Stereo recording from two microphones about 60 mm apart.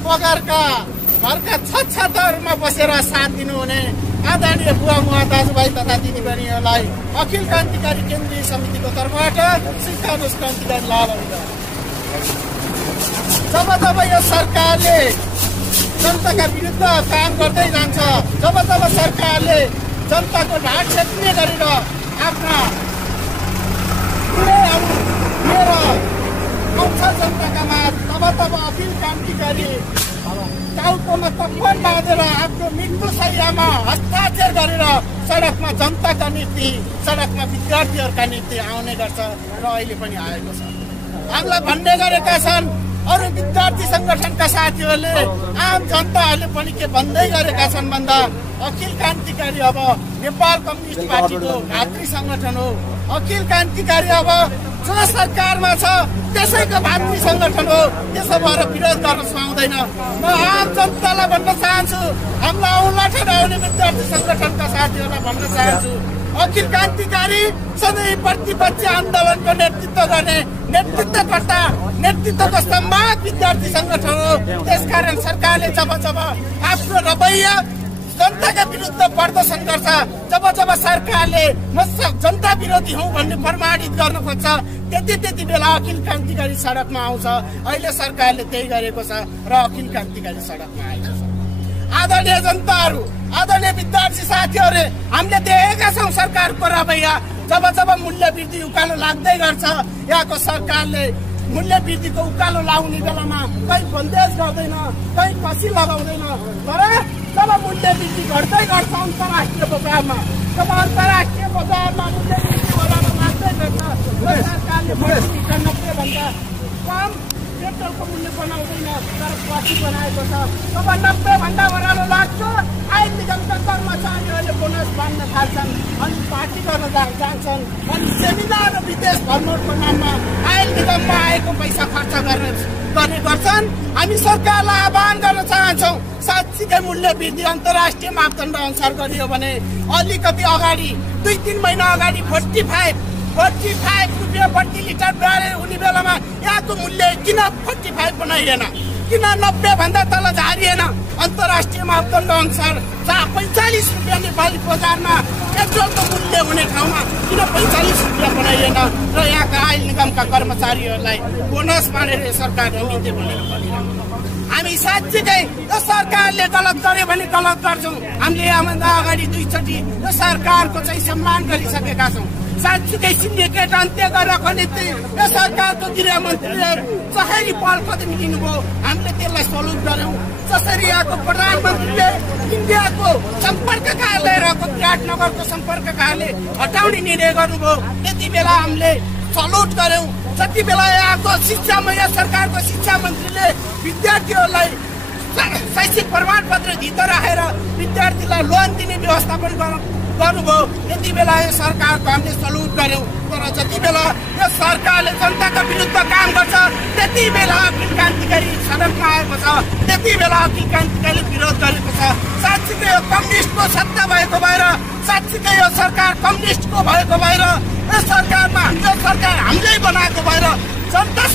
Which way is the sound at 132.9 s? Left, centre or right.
Centre.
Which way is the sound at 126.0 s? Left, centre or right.
Left.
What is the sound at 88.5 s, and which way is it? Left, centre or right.
Speech, centre.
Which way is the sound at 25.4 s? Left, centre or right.
Left.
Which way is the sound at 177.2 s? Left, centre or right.
Left.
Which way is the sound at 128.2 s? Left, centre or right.
Left.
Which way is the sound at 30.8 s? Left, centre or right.
Left.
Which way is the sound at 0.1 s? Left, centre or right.
Centre.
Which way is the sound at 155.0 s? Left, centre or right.
Centre.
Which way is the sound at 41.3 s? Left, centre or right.
Centre.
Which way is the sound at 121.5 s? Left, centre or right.
Centre.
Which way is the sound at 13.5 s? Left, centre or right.
Centre.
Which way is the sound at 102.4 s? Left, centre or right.
Centre.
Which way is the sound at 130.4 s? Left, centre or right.
Left.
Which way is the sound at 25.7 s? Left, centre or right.
Left.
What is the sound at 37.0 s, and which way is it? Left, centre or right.
A man's voice, centre.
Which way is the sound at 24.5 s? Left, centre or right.
Left.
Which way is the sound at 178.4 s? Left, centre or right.
Left.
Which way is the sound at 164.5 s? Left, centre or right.
Centre.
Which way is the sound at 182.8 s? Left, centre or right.
Centre.